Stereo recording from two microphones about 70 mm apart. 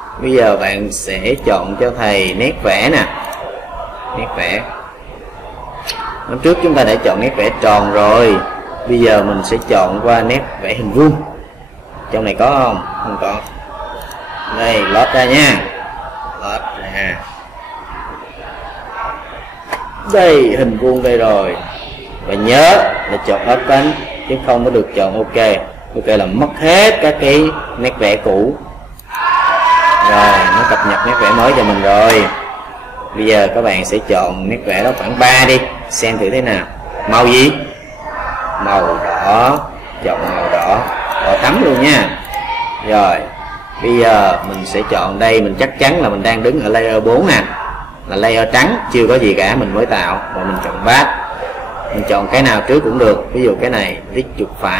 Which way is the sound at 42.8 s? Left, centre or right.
Centre.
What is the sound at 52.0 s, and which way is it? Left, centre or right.
Speech, centre.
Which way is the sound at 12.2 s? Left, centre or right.
Centre.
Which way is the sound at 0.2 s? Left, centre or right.
Centre.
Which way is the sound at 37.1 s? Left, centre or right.
Centre.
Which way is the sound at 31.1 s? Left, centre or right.
Centre.